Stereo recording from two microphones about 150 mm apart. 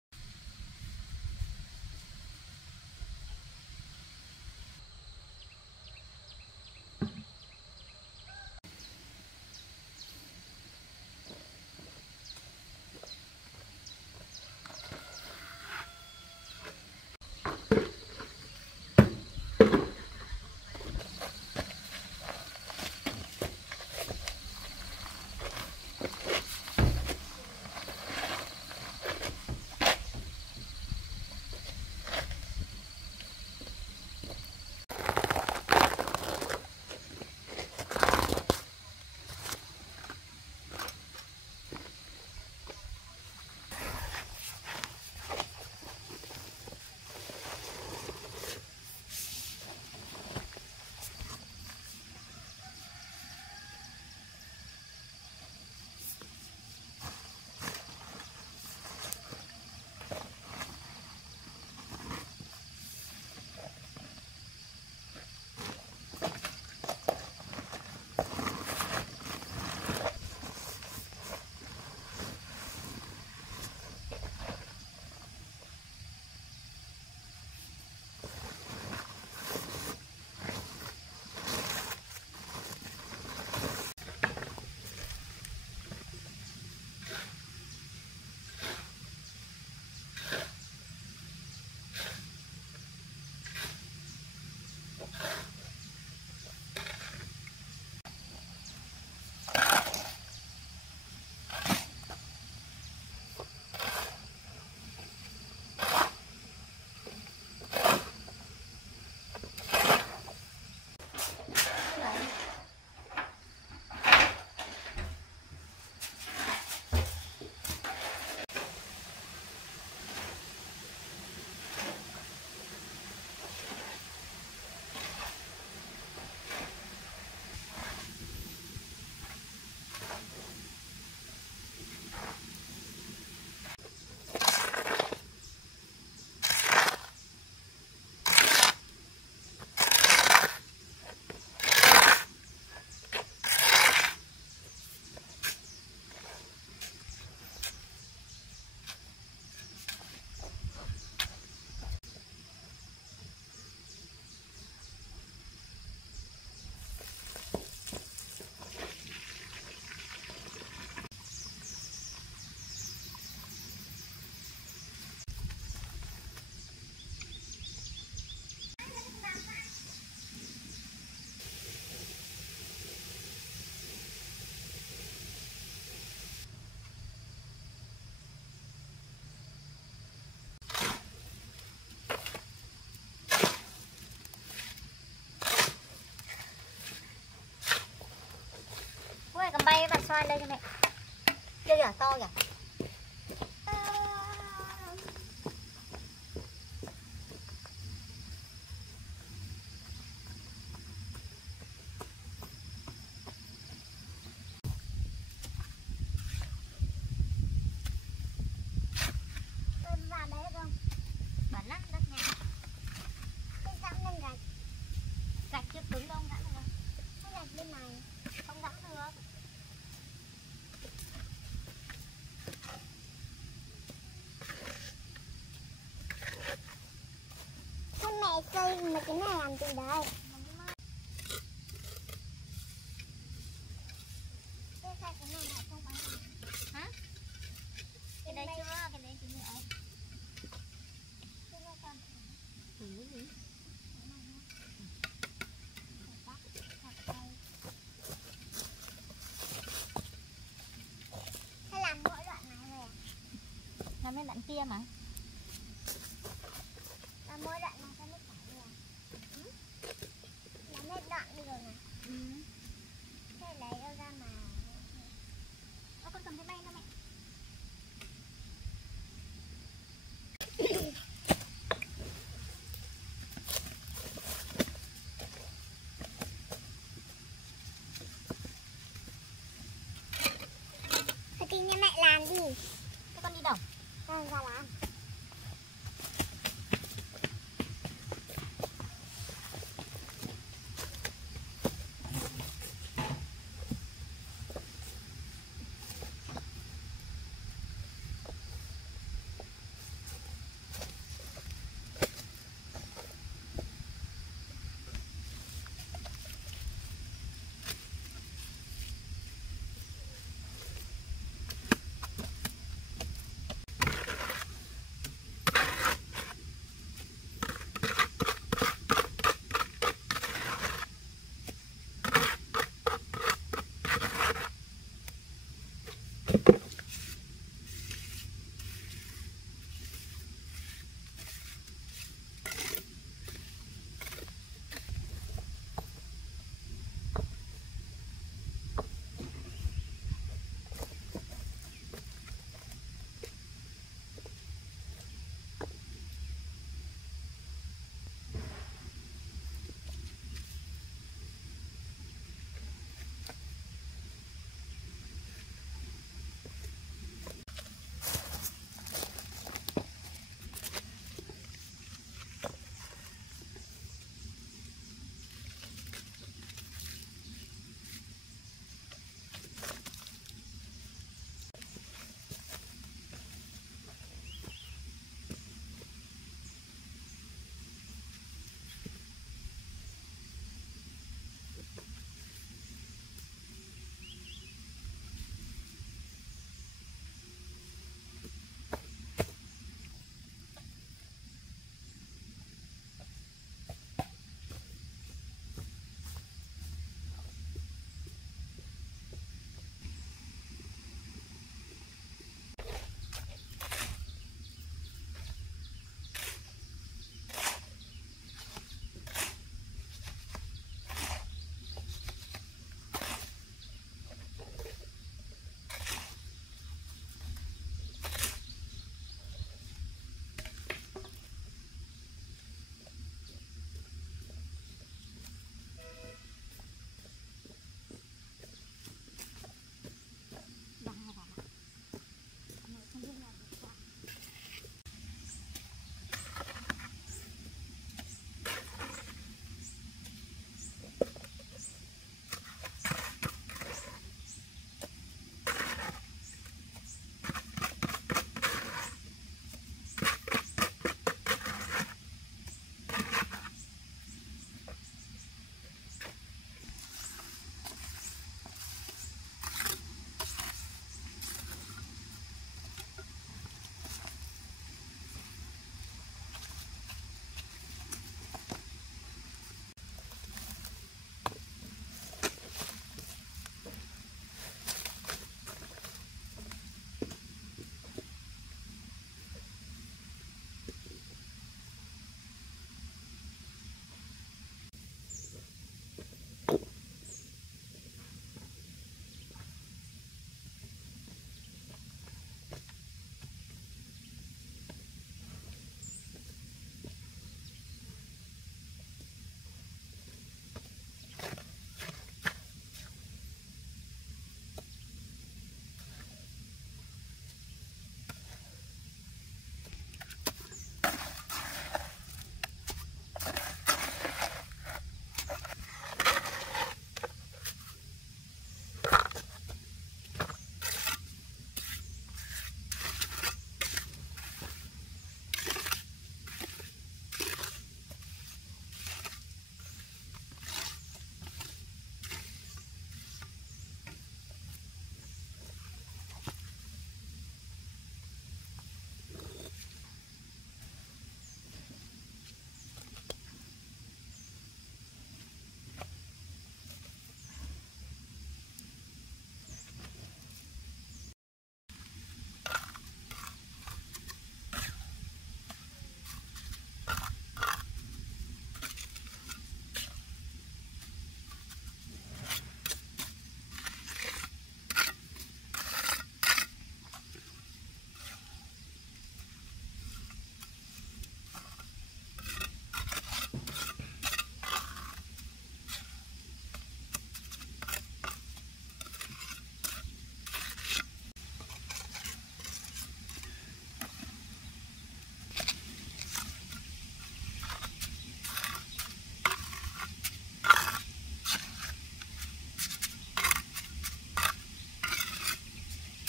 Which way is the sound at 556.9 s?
Centre (ahead or behind).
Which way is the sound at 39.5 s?
Centre (ahead or behind).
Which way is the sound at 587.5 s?
Centre (ahead or behind).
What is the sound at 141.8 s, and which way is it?
Coin, 10° right (ahead or behind).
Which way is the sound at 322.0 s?
10° left (ahead or behind).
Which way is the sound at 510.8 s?
10° left (ahead or behind).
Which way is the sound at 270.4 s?
30° right (ahead or behind).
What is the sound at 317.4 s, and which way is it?
Scissors, 10° left (ahead or behind).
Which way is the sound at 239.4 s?
Centre (ahead or behind).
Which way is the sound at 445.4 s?
15° left (ahead or behind).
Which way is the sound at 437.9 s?
10° left (ahead or behind).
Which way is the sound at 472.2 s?
5° right (ahead or behind).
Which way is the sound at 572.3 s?
5° left (ahead or behind).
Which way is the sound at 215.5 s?
Centre (ahead or behind).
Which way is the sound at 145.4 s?
20° right (ahead or behind).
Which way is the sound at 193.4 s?
35° right (ahead or behind).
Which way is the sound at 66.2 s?
15° right (ahead or behind).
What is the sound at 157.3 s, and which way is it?
Frying, 15° left (ahead or behind).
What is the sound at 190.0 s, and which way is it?
Speech, 10° left (ahead or behind).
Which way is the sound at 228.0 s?
25° left (ahead or behind).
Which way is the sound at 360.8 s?
10° right (ahead or behind).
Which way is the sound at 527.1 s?
Centre (ahead or behind).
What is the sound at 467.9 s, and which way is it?
Clip-clop, 20° right (ahead or behind).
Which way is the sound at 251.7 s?
Centre (ahead or behind).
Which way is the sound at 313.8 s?
5° left (ahead or behind).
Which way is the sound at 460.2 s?
35° right (ahead or behind).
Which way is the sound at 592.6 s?
Centre (ahead or behind).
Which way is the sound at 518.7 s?
15° left (ahead or behind).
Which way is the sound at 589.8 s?
Centre (ahead or behind).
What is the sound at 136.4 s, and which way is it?
Crushing, 15° left (ahead or behind).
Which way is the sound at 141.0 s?
10° left (ahead or behind).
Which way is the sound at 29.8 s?
10° right (ahead or behind).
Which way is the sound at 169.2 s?
55° right (ahead or behind).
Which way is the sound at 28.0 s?
5° right (ahead or behind).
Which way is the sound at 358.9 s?
30° left (ahead or behind).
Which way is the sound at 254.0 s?
35° right (ahead or behind).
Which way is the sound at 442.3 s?
15° left (ahead or behind).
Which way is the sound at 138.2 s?
15° left (ahead or behind).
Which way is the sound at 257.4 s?
5° left (ahead or behind).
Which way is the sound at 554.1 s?
10° right (ahead or behind).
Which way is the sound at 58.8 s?
20° right (ahead or behind).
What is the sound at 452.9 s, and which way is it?
Rub, 15° left (ahead or behind).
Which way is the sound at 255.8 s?
25° right (ahead or behind).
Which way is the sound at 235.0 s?
Centre (ahead or behind).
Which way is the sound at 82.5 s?
20° right (ahead or behind).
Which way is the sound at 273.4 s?
10° left (ahead or behind).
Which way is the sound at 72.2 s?
20° right (ahead or behind).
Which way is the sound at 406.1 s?
Centre (ahead or behind).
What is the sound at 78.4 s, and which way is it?
Vehicle, 20° right (ahead or behind).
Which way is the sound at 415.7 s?
Centre (ahead or behind).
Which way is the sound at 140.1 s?
5° right (ahead or behind).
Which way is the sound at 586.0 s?
10° left (ahead or behind).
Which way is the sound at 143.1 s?
15° left (ahead or behind).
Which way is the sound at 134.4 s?
20° left (ahead or behind).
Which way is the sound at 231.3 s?
Centre (ahead or behind).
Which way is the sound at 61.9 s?
15° right (ahead or behind).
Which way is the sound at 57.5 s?
20° right (ahead or behind).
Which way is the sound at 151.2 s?
5° left (ahead or behind).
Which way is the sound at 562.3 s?
Centre (ahead or behind).